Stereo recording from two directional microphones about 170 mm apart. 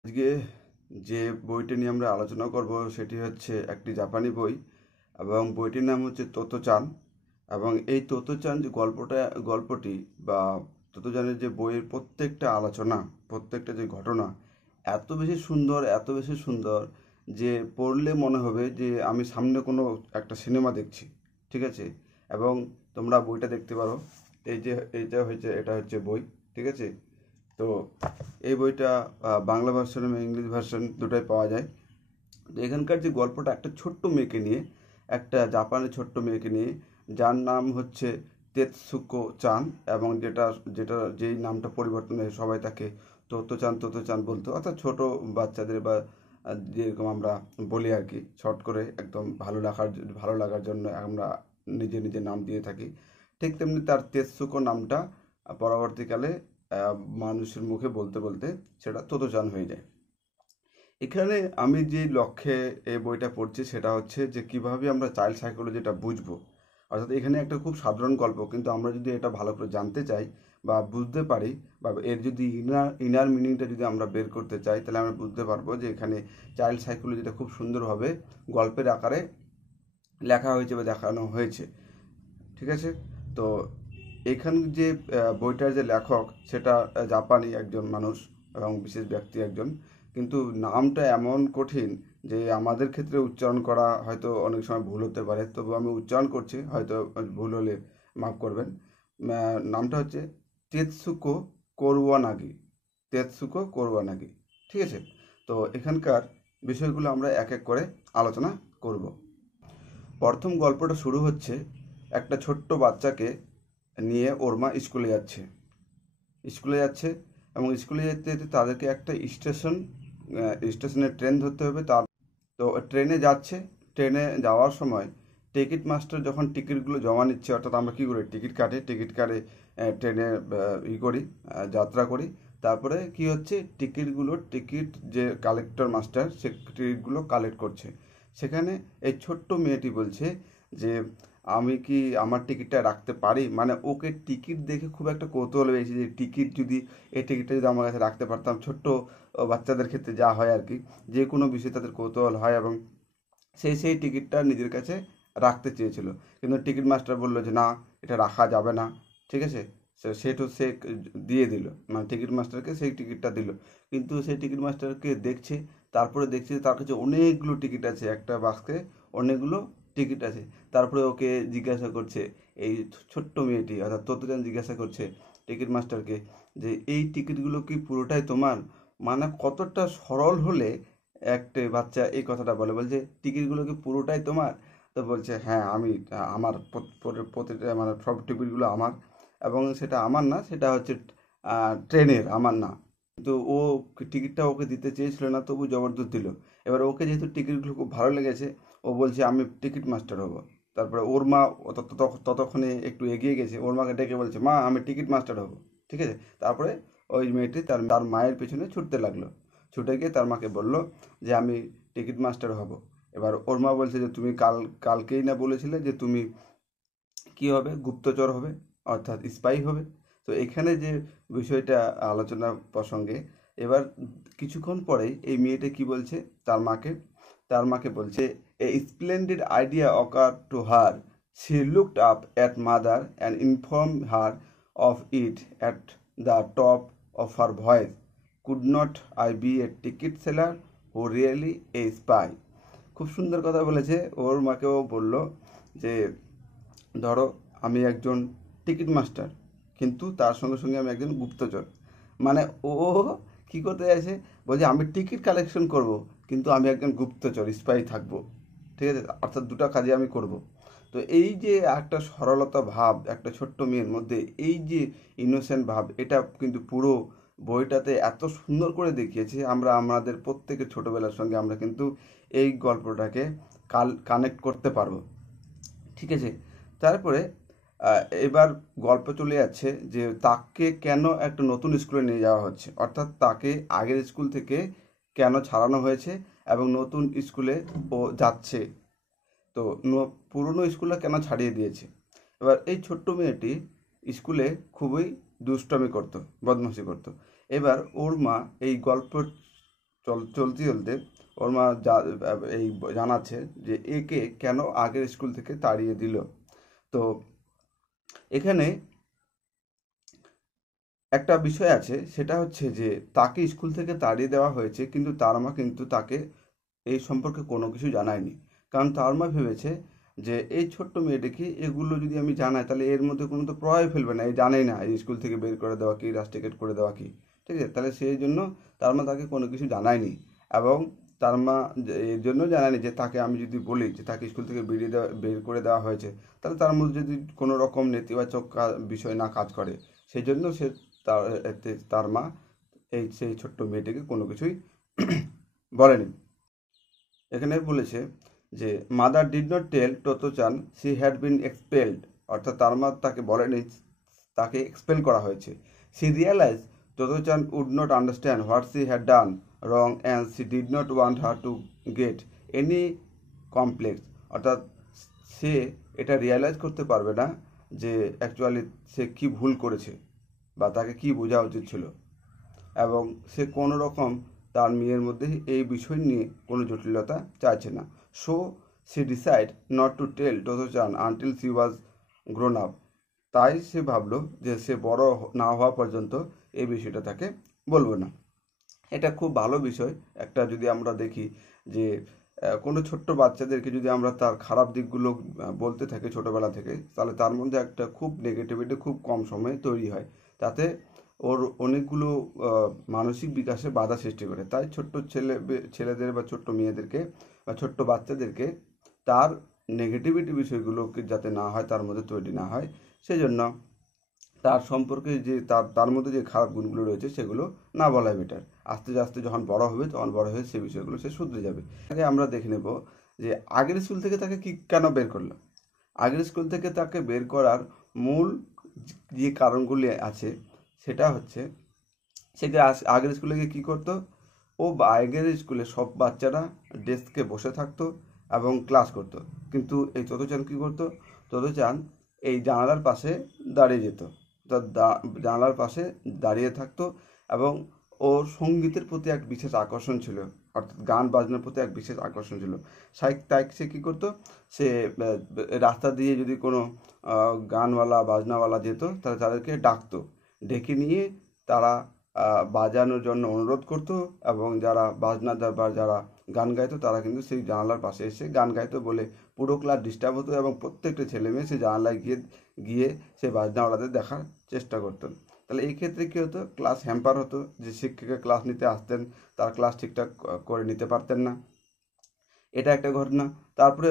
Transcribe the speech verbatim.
আজকে যে বইটি নিয়ে আমরা আলোচনা করব সেটি হচ্ছে একটি জাপানি বই এবং বইটির নাম হচ্ছে তোতো-চান। এবং এই তোতো-চান যে গল্পটা গল্পটি বা তোতো-চানের যে বইয়ের প্রত্যেকটা আলোচনা, প্রত্যেকটা যে ঘটনা এত বেশি সুন্দর এত বেশি সুন্দর যে পড়লে মনে হবে যে আমি সামনে কোনো একটা সিনেমা দেখছি, ঠিক আছে। এবং তোমরা বইটা দেখতে পারো, এই যে এইটা হচ্ছে এটা হচ্ছে বই, ঠিক আছে। তো এই বইটা বাংলা ভার্সন এবং ইংলিশ ভার্সন দুটোই পাওয়া যায়। তো এখানকার যে গল্পটা একটা ছোট্ট মেয়েকে নিয়ে, একটা জাপানের ছোট্ট মেয়েকে নিয়ে, যার নাম হচ্ছে তেতসুকো-চান এবং যেটা যেটা যেই নামটা পরিবর্তন হয়ে সবাই তাকে তোতো-চান তোতো-চান বলতো, অর্থাৎ ছোটো বাচ্চাদের বা যেরকম আমরা বলি আর কি, শর্ট করে একদম ভালো লাগার ভালো লাগার জন্য আমরা নিজে নিজে নাম দিয়ে থাকি। ঠিক তেমনি তার তেতসুকো নামটা পরবর্তীকালে মানুষের মুখে বলতে বলতে সেটা তোতো-চান হয়ে যায়। এখানে আমি যে লক্ষ্যে এই বইটা পড়ছি সেটা হচ্ছে যে কিভাবে আমরা চাইল্ড সাইকোলজিটা বুঝবো। অর্থাৎ এখানে একটা খুব সাধারণ গল্প, কিন্তু আমরা যদি এটা ভালো করে জানতে চাই বা বুঝতে পারি বা এর যদি ইনার ইনার মিনিংটা যদি আমরা বের করতে চাই, তাহলে আমরা বুঝতে পারবো যে এখানে চাইল্ড সাইকোলজিটা খুব সুন্দরভাবে গল্পের আকারে লেখা হয়েছে বা দেখানো হয়েছে, ঠিক আছে। তো এখান যে বইটার যে লেখক সেটা জাপানি একজন মানুষ এবং বিশেষ ব্যক্তি একজন, কিন্তু নামটা এমন কঠিন যে আমাদের ক্ষেত্রে উচ্চারণ করা হয়তো অনেক সময় ভুল হতে পারে, তবু আমি উচ্চারণ করছি, হয়তো ভুল হলে মাফ করবেন। নামটা হচ্ছে তেতসুকো কোরোয়ানাগি, তেতসুকো কোরোয়ানাগি, ঠিক আছে। তো এখানকার বিষয়গুলো আমরা এক এক করে আলোচনা করব। প্রথম গল্পটা শুরু হচ্ছে একটা ছোট্ট বাচ্চাকে নিয়ে ওর মা স্কুলে যাচ্ছে স্কুলে যাচ্ছে এবং স্কুলে যেতে যেতে তাদেরকে একটা স্টেশন স্টেশনে ট্রেন ধরতে হবে। তার তো ট্রেনে যাচ্ছে, ট্রেনে যাওয়ার সময় টিকিট মাস্টার যখন টিকিটগুলো জমা নিচ্ছে, অর্থাৎ আমরা কী করি টিকিট কাটে টিকিট কাটে ট্রেনে ই করি যাত্রা করি, তারপরে কি হচ্ছে টিকিটগুলো টিকিট যে কালেক্টর মাস্টার সে টিকিটগুলো কালেক্ট করছে। সেখানে এই ছোট্ট মেয়েটি বলছে যে আমি কি আমার টিকিটটা রাখতে পারি, মানে ওকে টিকিট দেখে খুব একটা কৌতূহল হয়েছে যে টিকিট যদি এই টিকিটটা যদি আমার কাছে রাখতে পারতাম। ছোট্ট বাচ্চাদের ক্ষেত্রে যা হয় আর কি, যে কোনো বিষয়ে তাদের কৌতূহল হয় এবং সেই সেই টিকিটটা নিজের কাছে রাখতে চেয়েছিল, কিন্তু টিকিট মাস্টার বললো যে না, এটা রাখা যাবে না, ঠিক আছে। সেটা সে দিয়ে দিল, মানে টিকিট মাস্টারকে সেই টিকিটটা দিল, কিন্তু সেই টিকিট মাস্টারকে দেখছে, তারপরে দেখছে তার কাছে অনেকগুলো টিকিট আছে, একটা বাক্সে অনেকগুলো টিকিট আছে। তারপরে ওকে জিজ্ঞাসা করছে, এই ছোট্ট মেয়েটি অর্থাৎ তোতো-চান জিজ্ঞাসা করছে টিকিট মাস্টারকে যে এই টিকিটগুলো কি পুরোটাই তোমার? মানে কতটা সরল হলে একটা বাচ্চা এই কথাটা বলে, বলছে টিকিটগুলো কি পুরোটাই তোমার? তো বলছে হ্যাঁ, আমি আমার প্রতিটা মানে সব টিকিটগুলো আমার, এবং সেটা আমার না, সেটা হচ্ছে ট্রেনের, আমার না। কিন্তু ও টিকিটটা ওকে দিতে চেয়েছিল না, তবু জবরদস্ত দিল। এবার ওকে যেহেতু টিকিটগুলো খুব ভালো লেগেছে, ও বলছে আমি টিকিট মাস্টার হব। তারপরে ওর মা ততক্ষণে একটু এগিয়ে গেছে, ওর মাকে ডেকে বলছে মা আমি টিকিট মাস্টার হব, ঠিক আছে। তারপরে ওই মেয়েটি তার তার মায়ের পেছনে ছুটতে লাগলো, ছুটে গিয়ে তার মাকে বলল যে আমি টিকিট মাস্টার হব। এবার ওর মা বলছে যে তুমি কাল কালকেই না বলেছিলে যে তুমি কি হবে, গুপ্তচর হবে, অর্থাৎ স্পাই হবে। তো এখানে যে বিষয়টা আলোচনা প্রসঙ্গে, এবার কিছুক্ষণ পরেই এই মেয়েটা কি বলছে তার মাকে তার মাকে বলছে এ splendid idea ochre to her, she looked up at mother and inform her of it at the top of her voice, could not I B A ticket seller who really A spy? খুব সুন্দর কথা বলেছে। ওর মাকেও বলল যে ধরো আমি একজন টিকিট মাস্টার, কিন্তু তার সঙ্গে সঙ্গে আমি একজন গুপ্তচর। মানে ও কী করতে চাইছে, বলছে আমি টিকিট কালেকশন করব, কিন্তু আমি একজন গুপ্তচর, স্পাই থাকবো, ঠিক আছে, অর্থাৎ দুটো কাজে আমি করব। তো এই যে একটা সরলতা ভাব একটা ছোট্ট মেয়ের মধ্যে, এই যে ইনোসেন্ট ভাব, এটা কিন্তু পুরো বইটাতে এত সুন্দর করে দেখিয়েছে। আমরা আমাদের প্রত্যেকের ছোটোবেলার সঙ্গে আমরা কিন্তু এই গল্পটাকে কাল কানেক্ট করতে পারবো, ঠিক আছে। তারপরে এবার গল্প চলে যাচ্ছে যে তাকে কেন একটা নতুন স্কুলে নিয়ে যাওয়া হচ্ছে, অর্থাৎ তাকে আগের স্কুল থেকে কেন ছাড়ানো হয়েছে এবং নতুন স্কুলে ও যাচ্ছে। তো পুরনো স্কুলটা কেন ছাড়িয়ে দিয়েছে। এবার এই ছোট্ট মেয়েটি স্কুলে খুবই দুষ্টামি করতো, বদমাশি করতো। এবার ওর মা এই গল্প চল চলতে চলতে ওর মা যা এই জানাচ্ছে যে একে কেন আগের স্কুল থেকে তাড়িয়ে দিল। তো এখানে একটা বিষয় আছে, সেটা হচ্ছে যে তাকে স্কুল থেকে তাড়িয়ে দেওয়া হয়েছে, কিন্তু তার মা কিন্তু তাকে এই সম্পর্কে কোনো কিছু জানায়নি। কারণ তার মা ভেবেছে যে এই ছোট্ট মেয়েটিকে এগুলো যদি আমি জানাই তাহলে এর মধ্যে কোনো তো প্রভাব ফেলবে না, এই জানেই না এই স্কুল থেকে বের করে দেওয়া কি, রাস্টিকেট করে দেওয়া কি, ঠিক আছে। তাহলে সেই জন্য তার মা তাকে কোনো কিছু জানায়নি, এবং তার মা এর জন্য জানায়নি যে তাকে আমি যদি বলি যে তাকে স্কুল থেকে বেরিয়ে দেওয়া বের করে দেওয়া হয়েছে, তাহলে তার মধ্যে যদি কোনো রকম নেতিবাচক বিষয় না কাজ করে, সেই জন্য সে তার তার মা এই সেই ছোট্ট মেয়েটিকে কোনো কিছুই বলেনি। এখানে বলেছে যে mother did not tell টোতো-চান she had been expelled, অর্থাৎ তার মা তাকে বলেনি তাকে এক্সপেল করা হয়েছে। C realise টোতো-চান would not understand what she had done wrong and C did not want her to get any complex, অর্থাৎ সে এটা রিয়ালাইজ করতে পারবে না যে অ্যাকচুয়ালি সে কী ভুল করেছে বা তাকে কি বোঝা উচিত ছিল, এবং সে কোনো রকম তার মেয়ের মধ্যে এই বিষয় নিয়ে কোনো জটিলতা চাইছে না। So say decide not to tell টোতো-চান until C was grown up, তাই সে ভাবলো যে সে বড় না হওয়া পর্যন্ত এই বিষয়টা তাকে বলবো না। এটা খুব ভালো বিষয় একটা, যদি আমরা দেখি যে কোনো ছোট্ট বাচ্চাদেরকে যদি আমরা তার খারাপ দিকগুলো বলতে থাকি ছোটোবেলা থেকে, তাহলে তার মধ্যে একটা খুব নেগেটিভিটি খুব কম সময়ে তৈরি হয়, তাতে ওর অনেকগুলো মানসিক বিকাশে বাধা সৃষ্টি করে। তাই ছোট্ট ছেলে ছেলেদের বা ছোট্ট মেয়েদেরকে বা ছোট্ট বাচ্চাদেরকে তার নেগেটিভিটি বিষয়গুলোকে যাতে না হয়, তার মধ্যে তৈরি না হয়, সেই জন্য তার সম্পর্কে যে তার তার মধ্যে যে খারাপ গুণগুলো রয়েছে সেগুলো না বলাই বেটার। আস্তে আস্তে যখন বড় হবে তখন বড় হয়ে সেই বিষয়গুলো সে শুধরে যাবে। আগে আমরা দেখে নেব যে আগের স্কুল থেকে তাকে কি কেন বের করলো। আগের স্কুল থেকে তাকে বের করার মূল যে কারণগুলি আছে সেটা হচ্ছে সে আগের স্কুলে গিয়ে কী করতো, ও আগের স্কুলে সব বাচ্চারা ডেস্কে বসে থাকতো এবং ক্লাস করতো, কিন্তু এই টোতো-চান কী করতো, টোতো-চান এই জানালার পাশে দাঁড়িয়ে যেত, তার জানালার পাশে দাঁড়িয়ে থাকতো, এবং ওর সঙ্গীতের প্রতি এক বিশেষ আকর্ষণ ছিল, অর্থাৎ গান বাজনার প্রতি এক বিশেষ আকর্ষণ ছিল। তাই সে কী করতো, সে রাস্তা দিয়ে যদি কোনো গানওয়ালা বাজনাওয়ালা যেত তাহলে তাদেরকে ডাকতো, ডেকে নিয়ে তারা বাজানোর জন্য অনুরোধ করতো, এবং যারা বাজনাদার বা যারা গান গাইতো তারা কিন্তু সেই জানালার পাশে এসে গান গাইতো বলে পুরো ক্লাস ডিস্টার্ব হতো, এবং প্রত্যেকটা ছেলে মেয়ে সে জানালায় গিয়ে গিয়ে সে বাজনাওয়ালাদের দেখার চেষ্টা করতো। তাহলে এই ক্ষেত্রে কী হতো, ক্লাস হ্যাম্পার হতো, যে শিক্ষিকা ক্লাস নিতে আসতেন তার ক্লাস ঠিকঠাক করে নিতে পারতেন না, এটা একটা ঘটনা। তারপরে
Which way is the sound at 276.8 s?
10° left (ahead or behind).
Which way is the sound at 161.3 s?
10° left (ahead or behind).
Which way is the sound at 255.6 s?
15° left (ahead or behind).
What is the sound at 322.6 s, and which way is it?
Speech, 10° left (ahead or behind).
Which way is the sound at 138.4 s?
5° left (ahead or behind).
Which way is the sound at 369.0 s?
10° left (ahead or behind).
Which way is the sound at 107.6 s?
25° left (ahead or behind).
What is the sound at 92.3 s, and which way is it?
Speech, 5° left (ahead or behind).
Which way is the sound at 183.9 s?
20° left (ahead or behind).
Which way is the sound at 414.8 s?
10° left (ahead or behind).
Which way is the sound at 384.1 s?
10° left (ahead or behind).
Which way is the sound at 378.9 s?
10° left (ahead or behind).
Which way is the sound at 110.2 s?
10° left (ahead or behind).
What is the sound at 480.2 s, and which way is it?
Speech, 20° left (ahead or behind).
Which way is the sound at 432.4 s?
10° left (ahead or behind).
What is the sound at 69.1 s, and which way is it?
Speech, 10° left (ahead or behind).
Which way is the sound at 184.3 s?
10° left (ahead or behind).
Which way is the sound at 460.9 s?
10° left (ahead or behind).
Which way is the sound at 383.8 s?
25° left (ahead or behind).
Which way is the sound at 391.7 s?
10° left (ahead or behind).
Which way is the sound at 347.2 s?
10° left (ahead or behind).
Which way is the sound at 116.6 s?
10° left (ahead or behind).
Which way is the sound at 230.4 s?
10° left (ahead or behind).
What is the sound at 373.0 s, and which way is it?
A man's voice, 10° left (ahead or behind).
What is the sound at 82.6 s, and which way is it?
Speech, 10° left (ahead or behind).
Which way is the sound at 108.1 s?
15° left (ahead or behind).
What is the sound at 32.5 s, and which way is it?
Speech, 5° left (ahead or behind).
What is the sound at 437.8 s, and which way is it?
Speech, 10° left (ahead or behind).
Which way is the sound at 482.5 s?
10° left (ahead or behind).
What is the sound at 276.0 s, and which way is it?
Speech, 5° left (ahead or behind).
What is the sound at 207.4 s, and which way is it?
Speech, 5° left (ahead or behind).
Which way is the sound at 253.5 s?
10° left (ahead or behind).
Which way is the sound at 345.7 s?
10° left (ahead or behind).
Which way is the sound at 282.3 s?
25° left (ahead or behind).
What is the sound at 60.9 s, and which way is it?
A man's voice, 10° left (ahead or behind).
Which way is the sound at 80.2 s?
10° left (ahead or behind).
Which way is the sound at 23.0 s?
10° left (ahead or behind).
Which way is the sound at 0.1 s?
5° left (ahead or behind).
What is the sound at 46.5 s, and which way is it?
A man's voice, 10° left (ahead or behind).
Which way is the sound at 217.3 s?
10° left (ahead or behind).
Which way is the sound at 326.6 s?
20° left (ahead or behind).